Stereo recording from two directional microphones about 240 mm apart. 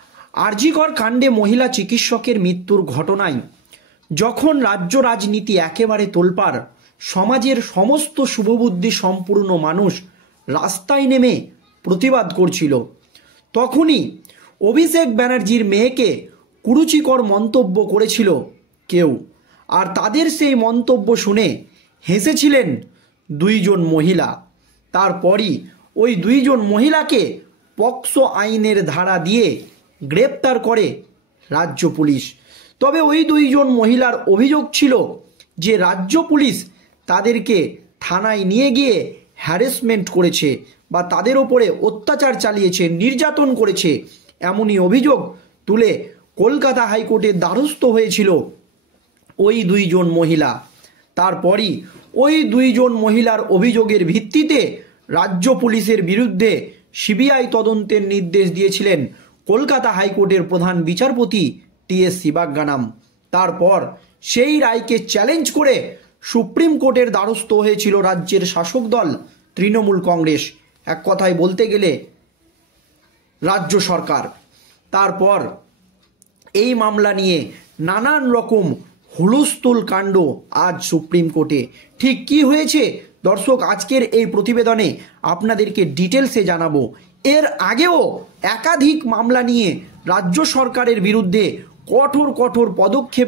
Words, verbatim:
আরজিকর কাণ্ডে মহিলা চিকিৎসকের মৃত্যুর ঘটনায় যখন রাজ্য রাজনীতি একেবারে তোলপাড়, সমাজের সমস্ত শুভবুদ্ধি সম্পূর্ণ মানুষ রাস্তায় নেমে প্রতিবাদ করছিল, তখনই অভিষেক ব্যানার্জির মেয়েকে কুরুচিকর মন্তব্য করেছিল কেউ। আর তাদের সেই মন্তব্য শুনে হেসেছিলেন দুইজন মহিলা। তারপরই ওই দুইজন মহিলাকে পক্সো আইনের ধারা দিয়ে গ্রেপ্তার করে রাজ্য পুলিশ। তবে ওই দুইজন মহিলার অভিযোগ ছিল যে রাজ্য পুলিশ তাদেরকে থানায় নিয়ে গিয়ে হ্যারাসমেন্ট করেছে বা তাদের ওপরে অত্যাচার চালিয়েছে, নির্যাতন করেছে, এমনই অভিযোগ তুলে কলকাতা হাইকোর্টের দ্বারস্থ হয়েছিল ওই দুইজন মহিলা। তারপরই ওই দুইজন মহিলার অভিযোগের ভিত্তিতে রাজ্য পুলিশের বিরুদ্ধে সিবিআই তদন্তের নির্দেশ দিয়েছিলেন কলকাতা হাইকোর্টের প্রধান বিচারপতি টি এস শিবাজ্ঞানাম। তারপর সেই রায়কে চ্যালেঞ্জ করে সুপ্রিম কোর্টের দ্বারস্থ হয়েছিল রাজ্যের শাসক দল তৃণমূল কংগ্রেস, এক কথায় বলতে গেলে রাজ্য সরকার। তারপর এই মামলা নিয়ে নানান রকম হুলস্থুল কাণ্ড আজ সুপ্রিম কোর্টে। ঠিক কি হয়েছে দর্শক, আজকের এই প্রতিবেদনে আপনাদেরকে ডিটেলসে জানাবো। এর আগেও একাধিক মামলা নিয়ে রাজ্য সরকারের বিরুদ্ধে কঠোর কঠোর পদক্ষেপ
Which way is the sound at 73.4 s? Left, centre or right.
Right.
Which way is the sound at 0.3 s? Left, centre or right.
Right.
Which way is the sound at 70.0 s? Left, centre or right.
Right.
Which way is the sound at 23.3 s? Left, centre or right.
Right.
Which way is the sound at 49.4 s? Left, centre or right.
Right.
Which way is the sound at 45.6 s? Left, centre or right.
Right.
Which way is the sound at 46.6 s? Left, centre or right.
Right.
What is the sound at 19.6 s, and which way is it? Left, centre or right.
Speech, right.